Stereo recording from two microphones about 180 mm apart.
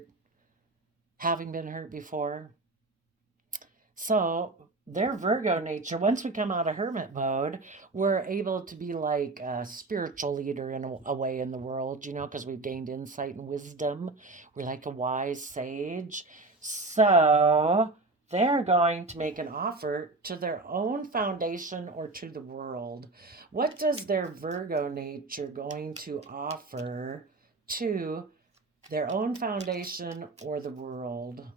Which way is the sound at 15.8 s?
45° right (ahead or behind).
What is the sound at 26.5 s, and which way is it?
Speech, 40° right (ahead or behind).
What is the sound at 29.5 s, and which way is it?
Speech, 60° right (ahead or behind).